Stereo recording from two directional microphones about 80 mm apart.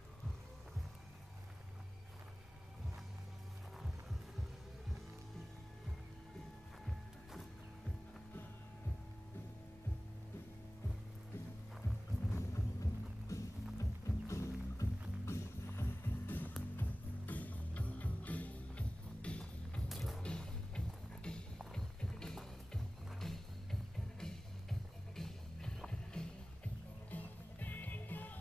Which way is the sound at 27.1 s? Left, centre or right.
Left.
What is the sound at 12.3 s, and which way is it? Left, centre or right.
Music, left.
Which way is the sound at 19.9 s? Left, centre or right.
Centre.